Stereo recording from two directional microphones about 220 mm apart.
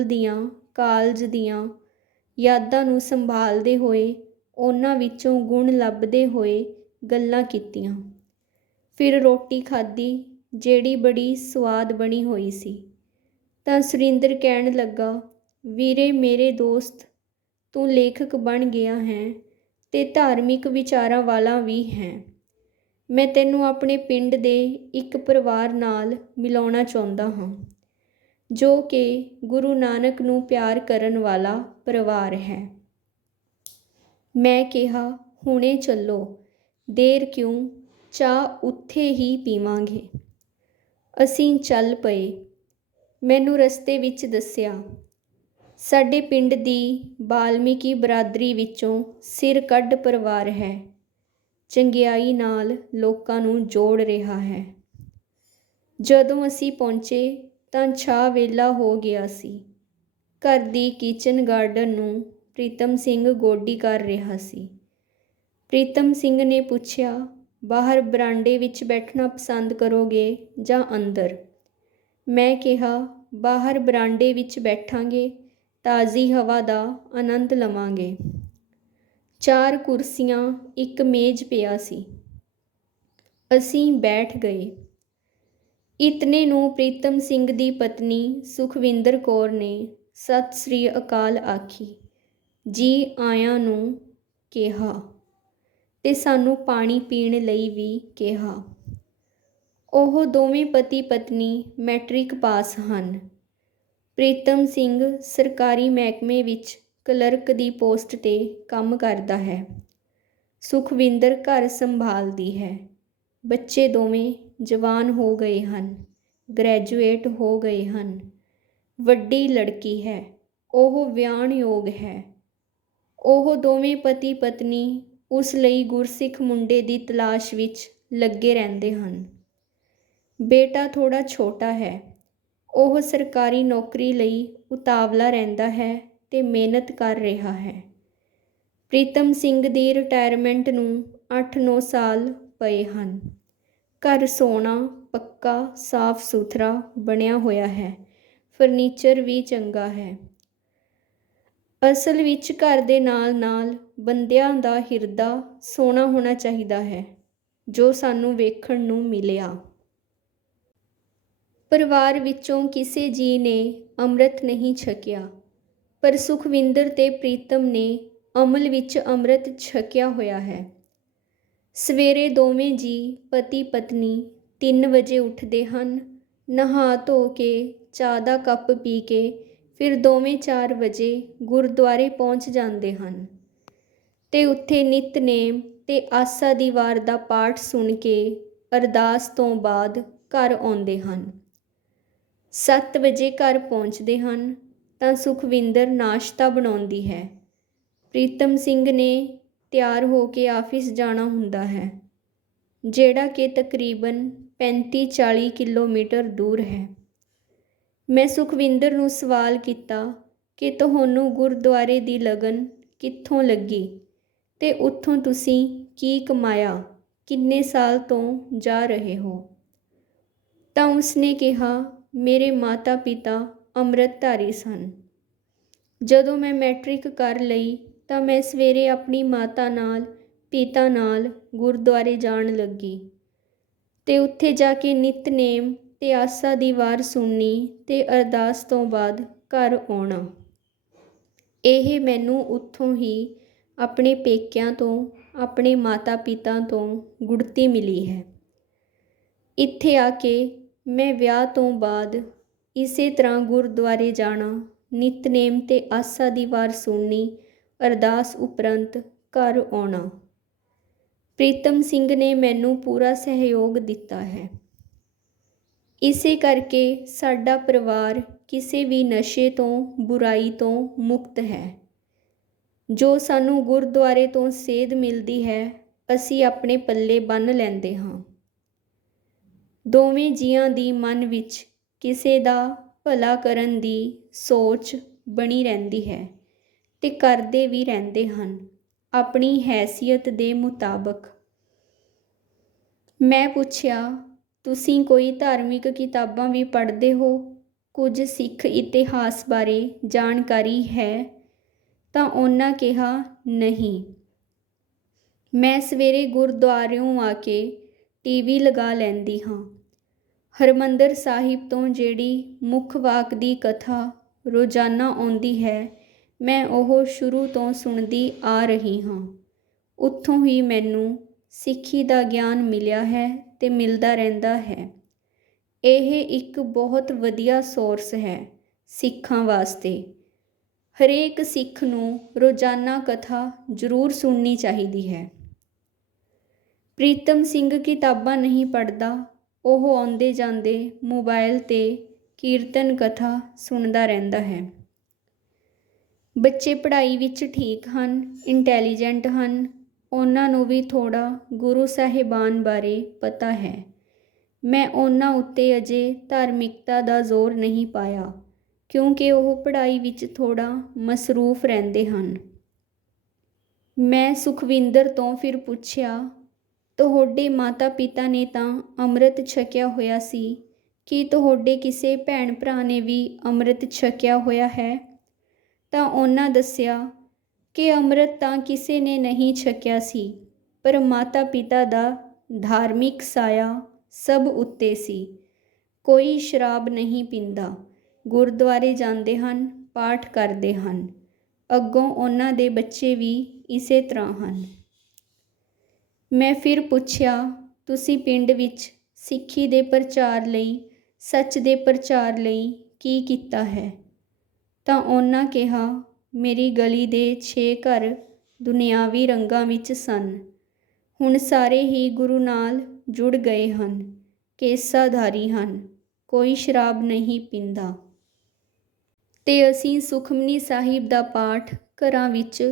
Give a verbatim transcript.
ਦੀਆਂ ਕਾਲਜ ਦੀਆਂ ਯਾਦਾਂ ਨੂੰ ਸੰਭਾਲਦੇ ਹੋਏ ਉਹਨਾਂ ਵਿੱਚੋਂ ਗੁਣ ਲੱਭਦੇ ਹੋਏ ਗੱਲਾਂ ਕੀਤੀਆਂ। ਫਿਰ ਰੋਟੀ ਖਾਧੀ ਜਿਹੜੀ ਬੜੀ ਸਵਾਦ ਬਣੀ ਹੋਈ ਸੀ। ਤਾਂ ਸੁਰਿੰਦਰ ਕਹਿਣ ਲੱਗਾ, ਵੀਰੇ ਮੇਰੇ ਦੋਸਤ, ਤੂੰ ਲੇਖਕ ਬਣ ਗਿਆ ਹੈ ਤੇ ਧਾਰਮਿਕ ਵਿਚਾਰਾਂ ਵਾਲਾ ਵੀ ਹੈ। ਮੈਂ ਤੈਨੂੰ ਆਪਣੇ ਪਿੰਡ ਦੇ ਇੱਕ ਪਰਿਵਾਰ ਨਾਲ ਮਿਲਾਉਣਾ ਚਾਹੁੰਦਾ ਹਾਂ ਜੋ ਕਿ ਗੁਰੂ ਨਾਨਕ ਨੂੰ ਪਿਆਰ ਕਰਨ ਵਾਲਾ ਪਰਿਵਾਰ ਹੈ। ਮੈਂ ਕਿਹਾ, ਹੁਣੇ ਚੱਲੋ, ਦੇਰ ਕਿਉਂ, ਚਾਹ ਉੱਥੇ ਹੀ ਪੀਵਾਂਗੇ। ਅਸੀਂ ਚੱਲ ਪਏ। ਮੈਨੂੰ ਰਸਤੇ ਵਿੱਚ ਦੱਸਿਆ, ਸਾਡੇ ਪਿੰਡ ਦੀ ਬਾਲਮੀਕੀ ਬਰਾਦਰੀ ਵਿੱਚੋਂ ਸਿਰ ਕੱਢ ਪਰਿਵਾਰ ਹੈ, ਚੰਗਿਆਈ ਨਾਲ ਲੋਕਾਂ ਨੂੰ ਜੋੜ ਰਿਹਾ ਹੈ। ਜਦੋਂ ਅਸੀਂ ਪਹੁੰਚੇ ਤਾਂ ਛਾਹ ਵੇਲਾ ਹੋ ਗਿਆ ਸੀ। ਘਰ ਦੀ ਕਿਚਨ ਗਾਰਡਨ ਨੂੰ ਪ੍ਰੀਤਮ ਸਿੰਘ ਗੋਡੀ ਕਰ ਰਿਹਾ ਸੀ। ਪ੍ਰੀਤਮ ਸਿੰਘ ਨੇ ਪੁੱਛਿਆ, ਬਾਹਰ ਬਰਾਂਡੇ ਵਿੱਚ ਬੈਠਣਾ ਪਸੰਦ ਕਰੋਗੇ ਜਾਂ ਅੰਦਰ? ਮੈਂ ਕਿਹਾ, ਬਾਹਰ ਬਰਾਂਡੇ ਵਿੱਚ ਬੈਠਾਂਗੇ, ਤਾਜ਼ੀ ਹਵਾ ਦਾ ਆਨੰਦ ਲਵਾਂਗੇ। ਚਾਰ ਕੁਰਸੀਆਂ, ਇੱਕ ਮੇਜ਼ ਪਿਆ ਸੀ। ਅਸੀਂ ਬੈਠ ਗਏ। ਇਤਨੇ ਨੂੰ ਪ੍ਰੀਤਮ ਸਿੰਘ ਦੀ ਪਤਨੀ ਸੁਖਵਿੰਦਰ ਕੌਰ ਨੇ ਸਤਿ ਸ੍ਰੀ ਅਕਾਲ ਆਖੀ, ਜੀ ਆਇਆਂ ਨੂੰ ਕਿਹਾ ਤੇ ਸਾਨੂੰ ਪਾਣੀ ਪੀਣ ਲਈ ਵੀ ਕਿਹਾ। ਉਹ ਦੋਵੇਂ ਪਤੀ ਪਤਨੀ ਮੈਟ੍ਰਿਕ ਪਾਸ ਹਨ। ਪ੍ਰੀਤਮ ਸਿੰਘ ਸਰਕਾਰੀ ਮਹਿਕਮੇ ਵਿੱਚ ਕਲਰਕ ਦੀ ਪੋਸਟ 'ਤੇ ਕੰਮ ਕਰਦਾ ਹੈ। ਸੁਖਵਿੰਦਰ ਘਰ ਸੰਭਾਲਦੀ ਹੈ। ਬੱਚੇ ਦੋਵੇਂ ਜਵਾਨ ਹੋ ਗਏ ਹਨ, ਗ੍ਰੈਜੂਏਟ ਹੋ ਗਏ ਹਨ। ਵੱਡੀ ਲੜਕੀ ਹੈ, ਉਹ ਵਿਆਹਣਯੋਗ ਹੈ। ਉਹ ਦੋਵੇਂ ਪਤੀ ਪਤਨੀ ਉਸ ਲਈ ਗੁਰਸਿੱਖ ਮੁੰਡੇ ਦੀ ਤਲਾਸ਼ ਵਿੱਚ ਲੱਗੇ ਰਹਿੰਦੇ ਹਨ। ਬੇਟਾ ਥੋੜ੍ਹਾ ਛੋਟਾ ਹੈ। ਉਹ ਸਰਕਾਰੀ ਨੌਕਰੀ ਲਈ ਉਤਾਵਲਾ ਰਹਿੰਦਾ ਹੈ ਤੇ ਮਿਹਨਤ ਕਰ ਰਿਹਾ ਹੈ। ਪ੍ਰੀਤਮ ਸਿੰਘ ਦੀ ਰਿਟਾਇਰਮੈਂਟ ਨੂੰ ਅੱਠ ਨੌ ਸਾਲ ਪਏ ਹਨ। ਘਰ ਸੋਹਣਾ, ਪੱਕਾ, ਸਾਫ਼ ਸੁਥਰਾ ਬਣਿਆ ਹੋਇਆ ਹੈ। ਫਰਨੀਚਰ ਵੀ ਚੰਗਾ ਹੈ। ਅਸਲ ਵਿੱਚ ਘਰ ਦੇ ਨਾਲ ਨਾਲ ਬੰਦਿਆਂ ਦਾ ਹਿਰਦਾ ਸੋਹਣਾ ਹੋਣਾ ਚਾਹੀਦਾ ਹੈ, ਜੋ ਸਾਨੂੰ ਵੇਖਣ ਨੂੰ ਮਿਲਿਆ। ਪਰਿਵਾਰ ਵਿੱਚੋਂ ਕਿਸੇ ਜੀ ਨੇ ਅੰਮ੍ਰਿਤ ਨਹੀਂ ਛਕਿਆ, ਪਰ ਸੁਖਵਿੰਦਰ ਤੇ ਪ੍ਰੀਤਮ ਨੇ ਅਮਲ ਵਿੱਚ ਅੰਮ੍ਰਿਤ ਛਕਿਆ ਹੋਇਆ ਹੈ। ਸਵੇਰੇ ਦੋਵੇਂ ਜੀ ਪਤੀ ਪਤਨੀ ਤਿੰਨ ਵਜੇ ਉੱਠਦੇ ਹਨ। ਨਹਾ ਧੋ ਕੇ ਚਾਹ ਦਾ ਕੱਪ ਪੀ ਕੇ ਫਿਰ ਦੋਵੇਂ ਚਾਰ ਵਜੇ ਗੁਰਦੁਆਰੇ ਪਹੁੰਚ ਜਾਂਦੇ ਹਨ ਤੇ ਉੱਥੇ ਨਿਤਨੇਮ ਤੇ ਆਸਾ ਦੀ ਵਾਰ ਦਾ ਪਾਠ ਸੁਣ ਕੇ ਅਰਦਾਸ ਤੋਂ ਬਾਅਦ ਘਰ ਆਉਂਦੇ ਹਨ। ਸੱਤ ਵਜੇ ਘਰ ਪਹੁੰਚਦੇ ਹਨ ਤਾਂ ਸੁਖਵਿੰਦਰ ਨਾਸ਼ਤਾ ਬਣਾਉਂਦੀ ਹੈ। ਪ੍ਰੀਤਮ ਸਿੰਘ ਨੇ ਤਿਆਰ ਹੋ ਕੇ ਆਫਿਸ ਜਾਣਾ ਹੁੰਦਾ ਹੈ, ਜਿਹੜਾ ਕਿ ਤਕਰੀਬਨ ਪੈਂਤੀ ਚਾਲੀ ਕਿਲੋਮੀਟਰ ਦੂਰ ਹੈ। ਮੈਂ ਸੁਖਵਿੰਦਰ ਨੂੰ ਸਵਾਲ ਕੀਤਾ ਕਿ ਤੁਹਾਨੂੰ ਗੁਰਦੁਆਰੇ ਦੀ ਲਗਨ ਕਿੱਥੋਂ ਲੱਗੀ ਤੇ ਉੱਥੋਂ ਤੁਸੀਂ ਕੀ ਕਮਾਇਆ, ਕਿੰਨੇ ਸਾਲ ਤੋਂ ਜਾ ਰਹੇ ਹੋ? ਤਾਂ ਉਸਨੇ ਕਿਹਾ, ਮੇਰੇ ਮਾਤਾ ਪਿਤਾ ਅੰਮ੍ਰਿਤਧਾਰੀ ਸਨ। ਜਦੋਂ ਮੈਂ ਮੈਟ੍ਰਿਕ ਕਰ ਲਈ ਤਾਂ ਮੈਂ ਸਵੇਰੇ ਆਪਣੀ ਮਾਤਾ ਨਾਲ ਪਿਤਾ ਨਾਲ ਗੁਰਦੁਆਰੇ ਜਾਣ ਲੱਗੀ ਅਤੇ ਉੱਥੇ ਜਾ ਕੇ ਨਿਤਨੇਮ ਅਤੇ ਆਸਾ ਦੀ ਵਾਰ ਸੁਣਨੀ ਅਤੇ ਅਰਦਾਸ ਤੋਂ ਬਾਅਦ ਘਰ ਆਉਣਾ। ਇਹ ਮੈਨੂੰ ਉੱਥੋਂ ਹੀ ਆਪਣੇ ਪੇਕਿਆਂ ਤੋਂ, ਆਪਣੇ ਮਾਤਾ ਪਿਤਾ ਤੋਂ ਗੁੜਤੀ ਮਿਲੀ ਹੈ। ਇੱਥੇ ਆ ਕੇ ਮੈਂ ਵਿਆਹ ਤੋਂ ਬਾਅਦ ਇਸੇ ਤਰ੍ਹਾਂ ਗੁਰਦੁਆਰੇ ਜਾਣਾ, ਨਿਤਨੇਮ ਅਤੇ ਆਸਾ ਦੀ ਵਾਰ ਸੁਣਨੀ, ਅਰਦਾਸ ਉਪਰੰਤ ਘਰ ਆਉਣਾ। ਪ੍ਰੀਤਮ ਸਿੰਘ ਨੇ ਮੈਨੂੰ ਪੂਰਾ ਸਹਿਯੋਗ ਦਿੱਤਾ ਹੈ। ਇਸੇ ਕਰਕੇ ਸਾਡਾ ਪਰਿਵਾਰ ਕਿਸੇ ਵੀ ਨਸ਼ੇ ਤੋਂ, ਬੁਰਾਈ ਤੋਂ ਮੁਕਤ ਹੈ। ਜੋ ਸਾਨੂੰ ਗੁਰਦੁਆਰੇ ਤੋਂ ਸੇਧ ਮਿਲਦੀ ਹੈ ਅਸੀਂ ਆਪਣੇ ਪੱਲੇ ਬੰਨ੍ਹ ਲੈਂਦੇ ਹਾਂ। ਦੋਵੇਂ ਜੀਆਂ ਦੀ ਮਨ ਵਿੱਚ ਕਿਸੇ ਦਾ ਭਲਾ ਕਰਨ ਦੀ ਸੋਚ ਬਣੀ ਰਹਿੰਦੀ ਹੈ ਅਤੇ ਕਰਦੇ ਵੀ ਰਹਿੰਦੇ ਹਨ ਆਪਣੀ ਹੈਸੀਅਤ ਦੇ ਮੁਤਾਬਕ। ਮੈਂ ਪੁੱਛਿਆ, ਤੁਸੀਂ ਕੋਈ ਧਾਰਮਿਕ ਕਿਤਾਬਾਂ ਵੀ ਪੜ੍ਹਦੇ ਹੋ? ਕੁਝ ਸਿੱਖ ਇਤਿਹਾਸ ਬਾਰੇ ਜਾਣਕਾਰੀ ਹੈ? ਤਾਂ ਉਹਨਾਂ ਕਿਹਾ, ਨਹੀਂ। ਮੈਂ ਸਵੇਰੇ ਗੁਰਦੁਆਰਿਓਂ ਆ ਕੇ ਟੀ ਵੀ ਲਗਾ ਲੈਂਦੀ ਹਾਂ। ਹਰਿਮੰਦਰ ਸਾਹਿਬ ਤੋਂ ਜਿਹੜੀ ਮੁੱਖ ਵਾਕ ਦੀ ਕਥਾ ਰੋਜ਼ਾਨਾ ਆਉਂਦੀ ਹੈ ਮੈਂ ਉਹ ਸ਼ੁਰੂ ਤੋਂ ਸੁਣਦੀ ਆ ਰਹੀ ਹਾਂ। ਉੱਥੋਂ ਹੀ ਮੈਨੂੰ ਸਿੱਖੀ ਦਾ ਗਿਆਨ ਮਿਲਿਆ ਹੈ ਅਤੇ ਮਿਲਦਾ ਰਹਿੰਦਾ ਹੈ। ਇਹ ਇੱਕ ਬਹੁਤ ਵਧੀਆ ਸੋਰਸ ਹੈ ਸਿੱਖਾਂ ਵਾਸਤੇ। ਹਰੇਕ ਸਿੱਖ ਨੂੰ ਰੋਜ਼ਾਨਾ ਕਥਾ ਜ਼ਰੂਰ ਸੁਣਨੀ ਚਾਹੀਦੀ ਹੈ। ਪ੍ਰੀਤਮ ਸਿੰਘ ਕਿਤਾਬਾਂ ਨਹੀਂ ਪੜ੍ਹਦਾ, ਉਹ ਆਉਂਦੇ ਜਾਂਦੇ ਮੋਬਾਈਲ 'ਤੇ ਕੀਰਤਨ ਕਥਾ ਸੁਣਦਾ ਰਹਿੰਦਾ ਹੈ। ਬੱਚੇ ਪੜ੍ਹਾਈ ਵਿੱਚ ਠੀਕ ਹਨ, ਇੰਟੈਲੀਜੈਂਟ ਹਨ। ਉਹਨਾਂ ਨੂੰ ਵੀ ਥੋੜ੍ਹਾ ਗੁਰੂ ਸਾਹਿਬਾਨ ਬਾਰੇ ਪਤਾ ਹੈ। ਮੈਂ ਉਹਨਾਂ ਉੱਤੇ ਅਜੇ ਧਾਰਮਿਕਤਾ ਦਾ ਜ਼ੋਰ ਨਹੀਂ ਪਾਇਆ ਕਿਉਂਕਿ ਉਹ ਪੜ੍ਹਾਈ ਵਿੱਚ ਥੋੜ੍ਹਾ ਮਸਰੂਫ ਰਹਿੰਦੇ ਹਨ। ਮੈਂ ਸੁਖਵਿੰਦਰ ਤੋਂ ਫਿਰ ਪੁੱਛਿਆ, ਤੁਹਾਡੇ ਮਾਤਾ ਪਿਤਾ ਨੇ ਤਾਂ ਅੰਮ੍ਰਿਤ ਛਕਿਆ ਹੋਇਆ ਸੀ, ਕੀ ਤੁਹਾਡੇ ਕਿਸੇ ਭੈਣ ਭਰਾ ਨੇ ਵੀ ਅੰਮ੍ਰਿਤ ਛਕਿਆ ਹੋਇਆ ਹੈ? ਤਾਂ ਉਹਨਾਂ ਦੱਸਿਆ ਕਿ ਅੰਮ੍ਰਿਤ ਤਾਂ ਕਿਸੇ ਨੇ ਨਹੀਂ ਛਕਿਆ ਸੀ, ਪਰ ਮਾਤਾ ਪਿਤਾ ਦਾ ਧਾਰਮਿਕ ਸਾਇਆ ਸਭ ਉੱਤੇ ਸੀ। ਕੋਈ ਸ਼ਰਾਬ ਨਹੀਂ ਪੀਂਦਾ, ਗੁਰਦੁਆਰੇ ਜਾਂਦੇ ਹਨ, ਪਾਠ ਕਰਦੇ ਹਨ। ਅੱਗੋਂ ਉਹਨਾਂ ਦੇ ਬੱਚੇ ਵੀ ਇਸੇ ਤਰ੍ਹਾਂ ਹਨ। ਮੈਂ ਫਿਰ ਪੁੱਛਿਆ, ਤੁਸੀਂ ਪਿੰਡ ਵਿੱਚ ਸਿੱਖੀ ਦੇ ਪ੍ਰਚਾਰ ਲਈ, ਸੱਚ ਦੇ ਪ੍ਰਚਾਰ ਲਈ ਕੀ ਕੀਤਾ ਹੈ? ਤਾਂ ਉਹਨਾਂ ਕਿਹਾ, ਮੇਰੀ ਗਲੀ ਦੇ ਛੇ ਘਰ ਦੁਨਿਆਵੀ ਰੰਗਾਂ ਵਿੱਚ ਸਨ, ਹੁਣ ਸਾਰੇ ਹੀ ਗੁਰੂ ਨਾਲ ਜੁੜ ਗਏ ਹਨ, ਕੇਸਾਧਾਰੀ ਹਨ, ਕੋਈ ਸ਼ਰਾਬ ਨਹੀਂ ਪੀਂਦਾ। ਤੇ ਅਸੀਂ ਸੁਖਮਨੀ ਸਾਹਿਬ ਦਾ ਪਾਠ ਘਰਾਂ ਵਿੱਚ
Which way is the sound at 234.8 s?
50° right (ahead or behind).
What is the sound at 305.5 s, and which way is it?
A woman's voice, 50° right (ahead or behind).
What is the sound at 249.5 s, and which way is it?
A woman's voice, 50° right (ahead or behind).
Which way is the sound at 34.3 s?
50° right (ahead or behind).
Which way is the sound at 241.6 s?
50° right (ahead or behind).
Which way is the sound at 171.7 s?
45° right (ahead or behind).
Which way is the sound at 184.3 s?
50° right (ahead or behind).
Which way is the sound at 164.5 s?
45° right (ahead or behind).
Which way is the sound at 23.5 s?
45° right (ahead or behind).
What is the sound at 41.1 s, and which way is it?
A woman's voice, 45° right (ahead or behind).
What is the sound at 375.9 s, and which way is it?
A woman's voice, 50° right (ahead or behind).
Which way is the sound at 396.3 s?
50° right (ahead or behind).